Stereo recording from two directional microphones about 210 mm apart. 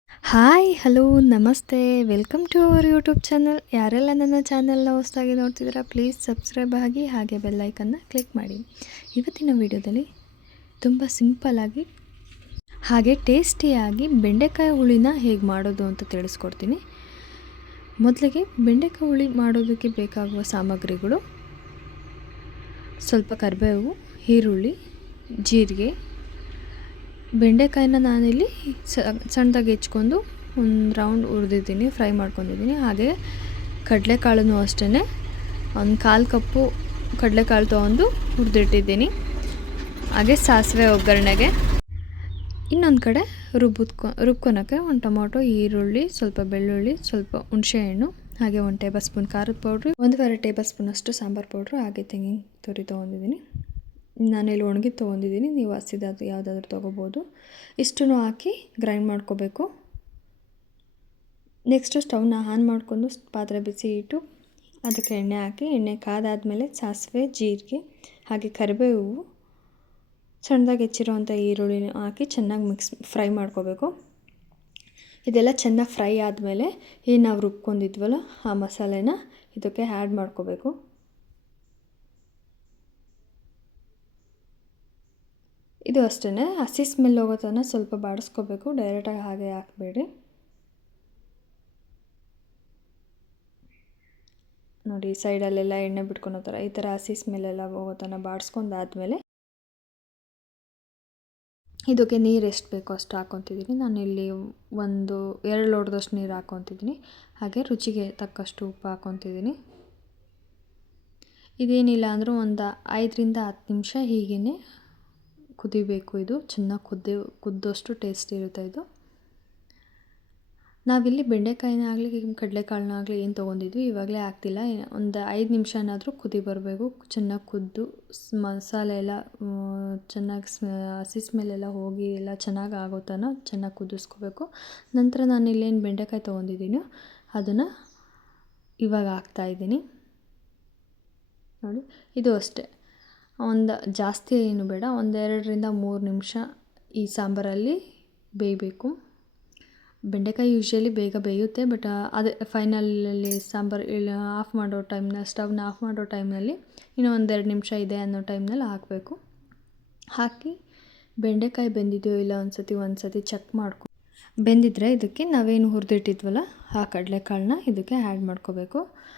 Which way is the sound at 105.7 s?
25° left (ahead or behind).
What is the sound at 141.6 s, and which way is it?
Speech, 25° left (ahead or behind).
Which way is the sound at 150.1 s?
25° left (ahead or behind).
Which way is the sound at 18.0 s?
50° left (ahead or behind).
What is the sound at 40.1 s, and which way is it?
A woman's voice, 50° left (ahead or behind).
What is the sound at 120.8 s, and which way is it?
A woman's voice, 25° left (ahead or behind).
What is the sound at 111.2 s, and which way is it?
A woman's voice, 25° left (ahead or behind).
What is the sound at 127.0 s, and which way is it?
Speech, 25° left (ahead or behind).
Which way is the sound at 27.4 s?
50° left (ahead or behind).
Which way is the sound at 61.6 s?
30° left (ahead or behind).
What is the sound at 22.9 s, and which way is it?
A woman's voice, 45° left (ahead or behind).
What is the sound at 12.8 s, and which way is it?
Speech, 50° left (ahead or behind).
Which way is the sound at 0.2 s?
55° left (ahead or behind).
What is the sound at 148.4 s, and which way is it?
A woman's voice, 25° left (ahead or behind).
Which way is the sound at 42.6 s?
50° left (ahead or behind).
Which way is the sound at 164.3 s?
45° left (ahead or behind).